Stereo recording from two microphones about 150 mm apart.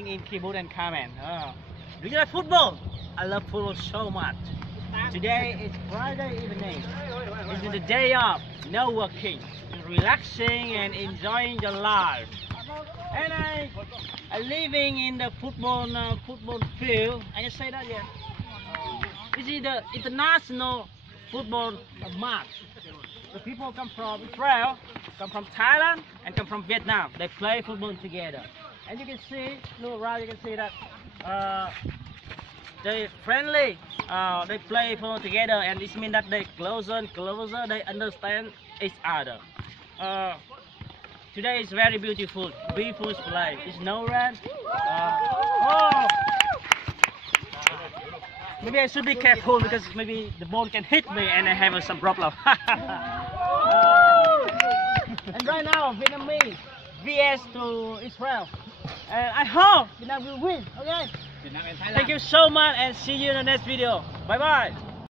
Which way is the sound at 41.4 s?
10° right (ahead or behind).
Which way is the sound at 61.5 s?
90° right.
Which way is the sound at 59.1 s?
20° left (ahead or behind).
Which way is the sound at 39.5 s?
10° right (ahead or behind).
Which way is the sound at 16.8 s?
15° right (ahead or behind).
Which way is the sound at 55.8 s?
5° right (ahead or behind).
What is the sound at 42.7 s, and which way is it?
Speech, 10° right (ahead or behind).